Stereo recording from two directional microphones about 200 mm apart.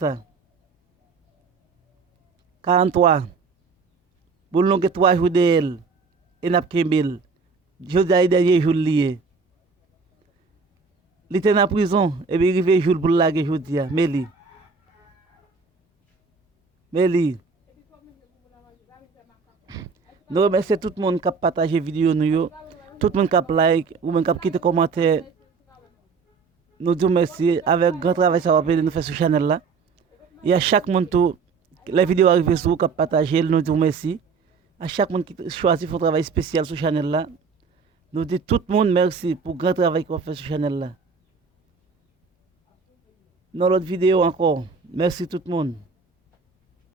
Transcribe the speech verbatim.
quarante-trois pour nous que trois jours d'elle et n'a kembil jodi dernier jour lié il était en prison et puis arrivé jour pour laguer jodi Meli Meli nous remercions tout le monde qui a partagé vidéo nous tout le monde qui a like ou même qui a quitté commentaire. Nous disons merci avec grand travail ça va nous faire sur channel là. Et à chaque monde tout les vidéos arrivent sur qui a partagé nous disons merci. À chaque monde qui choisit faire un travail spécial sur channel là. Nous disons tout le monde merci pour grand travail qu'on fait sur channel là. Dans l'autre vidéo encore, merci tout le monde.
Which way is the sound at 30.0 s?
25° right (ahead or behind).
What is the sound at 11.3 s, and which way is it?
A man's voice, 20° right (ahead or behind).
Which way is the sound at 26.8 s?
30° right (ahead or behind).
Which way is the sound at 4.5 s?
25° right (ahead or behind).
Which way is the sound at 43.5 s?
25° right (ahead or behind).